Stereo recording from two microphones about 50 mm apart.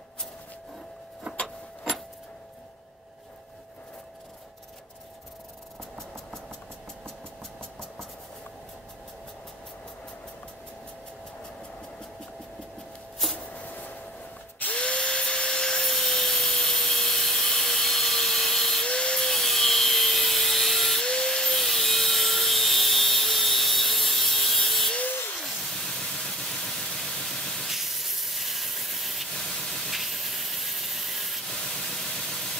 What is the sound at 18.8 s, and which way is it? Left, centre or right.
Rub, centre.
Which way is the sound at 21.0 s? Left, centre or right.
Centre.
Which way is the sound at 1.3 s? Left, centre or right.
Right.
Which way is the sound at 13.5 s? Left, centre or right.
Left.